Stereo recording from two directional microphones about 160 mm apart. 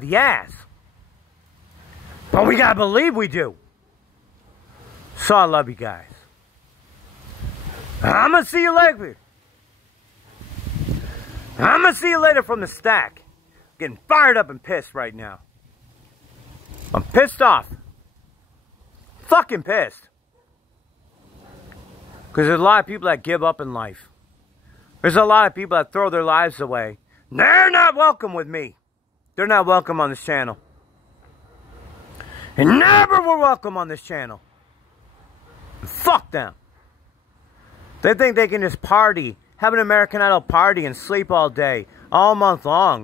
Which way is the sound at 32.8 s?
30° left (ahead or behind).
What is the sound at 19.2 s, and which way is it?
Speech, 10° left (ahead or behind).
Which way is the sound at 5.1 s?
15° left (ahead or behind).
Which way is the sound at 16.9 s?
10° left (ahead or behind).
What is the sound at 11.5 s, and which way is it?
Speech, 10° left (ahead or behind).